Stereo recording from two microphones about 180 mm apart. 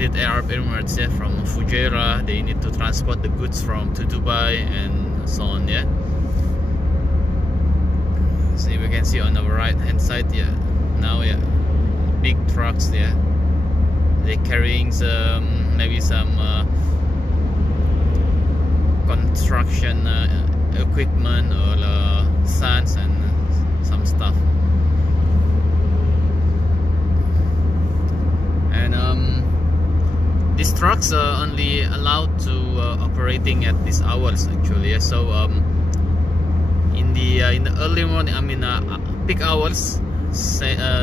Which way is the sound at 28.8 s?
20° right (ahead or behind).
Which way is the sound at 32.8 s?
5° right (ahead or behind).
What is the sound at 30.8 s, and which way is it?
Speech, 5° right (ahead or behind).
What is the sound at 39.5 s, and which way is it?
Speech, 5° right (ahead or behind).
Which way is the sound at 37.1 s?
5° right (ahead or behind).